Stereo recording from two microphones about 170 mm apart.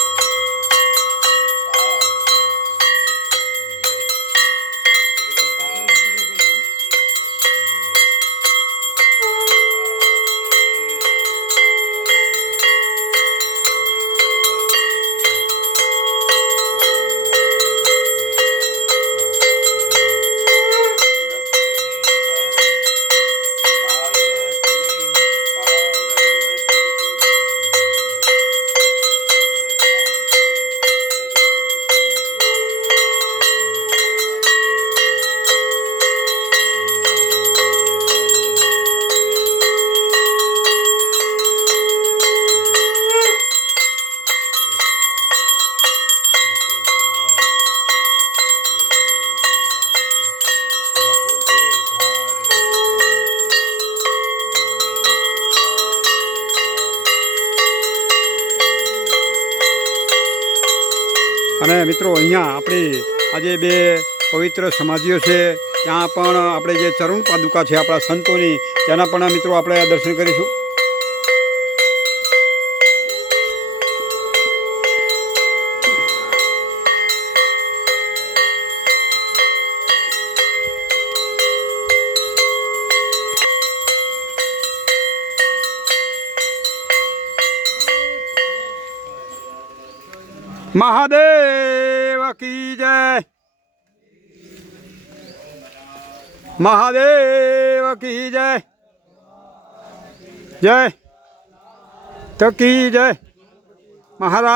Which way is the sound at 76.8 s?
60° right (ahead or behind).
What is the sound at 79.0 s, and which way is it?
Bell, 65° right (ahead or behind).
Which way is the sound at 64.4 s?
Centre (ahead or behind).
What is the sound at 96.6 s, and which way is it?
Speech, 10° right (ahead or behind).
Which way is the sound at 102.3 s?
10° right (ahead or behind).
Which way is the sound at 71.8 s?
60° right (ahead or behind).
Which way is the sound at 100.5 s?
10° right (ahead or behind).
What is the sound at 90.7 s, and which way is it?
Speech, 10° right (ahead or behind).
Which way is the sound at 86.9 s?
60° right (ahead or behind).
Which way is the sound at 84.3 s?
55° right (ahead or behind).